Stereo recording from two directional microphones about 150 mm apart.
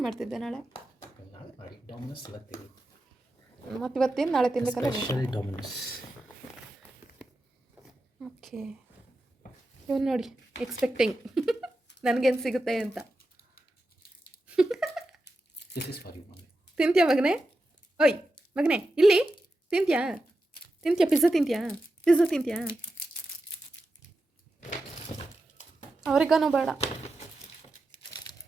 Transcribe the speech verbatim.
ಮಾಡ್ತಿದ್ದೆ ನಾಳೆ ನಾಳೆ ಮಾಡಿ ಡಾಮಿನಸ್ ಇವತ್ತಿಗೆ ಮತ್ತೆ ಇವತ್ತೇನು ನಾಳೆ ತಿನ್ನಬೇಕಲ್ಲ ಸ್ಪೆಷಲ್ ಡಾಮಿನಸ್ ಓಕೆ ಇವನು ನೋಡಿ ಎಕ್ಸ್ಪೆಕ್ಟಿಂಗ್ ನನಗೇನು ಸಿಗುತ್ತೆ ಅಂತ this is for you mummy ತಿಂತ್ಯಾ ಮಗನೇ ಓಯ್ ಮಗನೇ ಇಲ್ಲಿ ತಿಂತ್ಯಾ ತಿಂತ್ಯಾ ಪಿಜ್ಜಾ ತಿಂತ್ಯಾ ಪಿಜ್ಜಾ ತಿಂತ್ಯಾ ಅವ್ರಿಗನೂ ಬೇಡ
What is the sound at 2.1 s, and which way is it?
Speech, 30° left (ahead or behind).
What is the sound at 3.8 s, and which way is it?
A woman's voice, 5° left (ahead or behind).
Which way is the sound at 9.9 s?
Centre (ahead or behind).